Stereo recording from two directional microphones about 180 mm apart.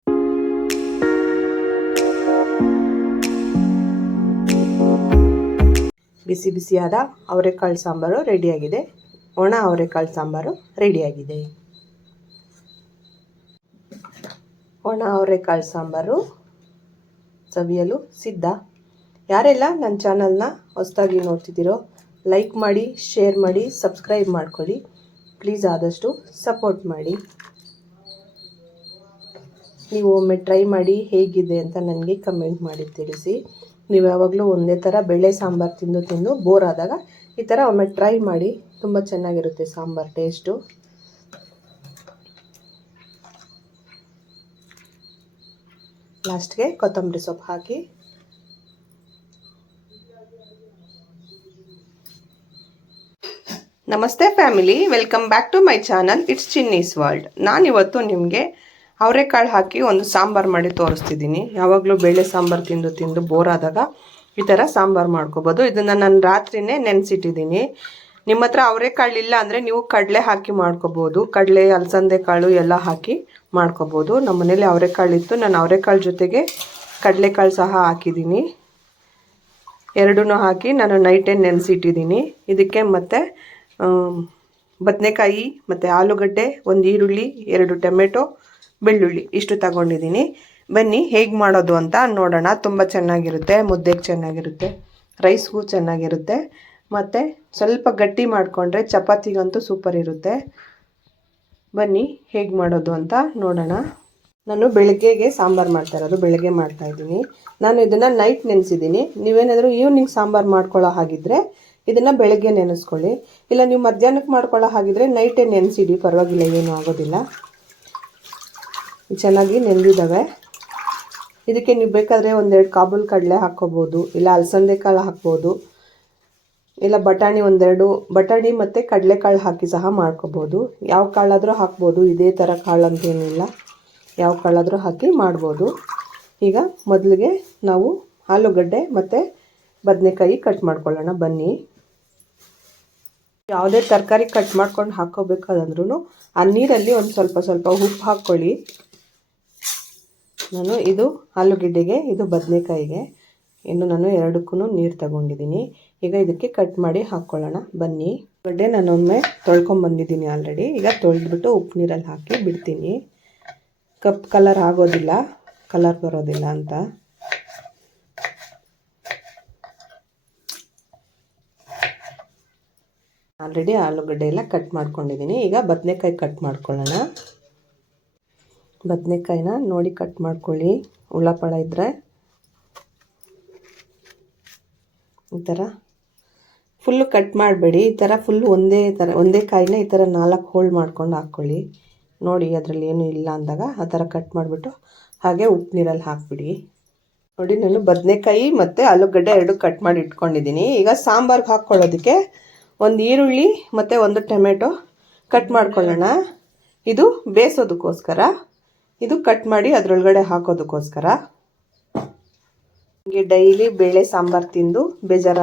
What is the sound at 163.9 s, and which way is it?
Speech, 40° right (ahead or behind).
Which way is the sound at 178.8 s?
10° right (ahead or behind).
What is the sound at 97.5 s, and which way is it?
Speech, 10° right (ahead or behind).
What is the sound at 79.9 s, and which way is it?
Speech, 5° left (ahead or behind).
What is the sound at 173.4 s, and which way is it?
Speech, 25° right (ahead or behind).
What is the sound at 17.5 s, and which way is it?
Speech, 10° left (ahead or behind).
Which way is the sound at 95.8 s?
Centre (ahead or behind).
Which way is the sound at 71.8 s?
Centre (ahead or behind).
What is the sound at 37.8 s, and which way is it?
Speech, 20° right (ahead or behind).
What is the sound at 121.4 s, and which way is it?
Speech, 25° right (ahead or behind).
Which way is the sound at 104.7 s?
15° right (ahead or behind).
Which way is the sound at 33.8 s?
5° right (ahead or behind).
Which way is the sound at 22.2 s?
10° right (ahead or behind).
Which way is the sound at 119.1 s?
30° right (ahead or behind).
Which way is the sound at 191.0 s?
10° right (ahead or behind).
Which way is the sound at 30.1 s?
15° left (ahead or behind).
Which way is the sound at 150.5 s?
5° right (ahead or behind).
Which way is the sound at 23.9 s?
15° left (ahead or behind).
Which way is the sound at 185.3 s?
10° left (ahead or behind).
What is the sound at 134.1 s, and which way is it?
Speech, 30° right (ahead or behind).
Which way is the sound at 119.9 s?
25° right (ahead or behind).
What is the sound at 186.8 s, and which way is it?
Speech, 40° right (ahead or behind).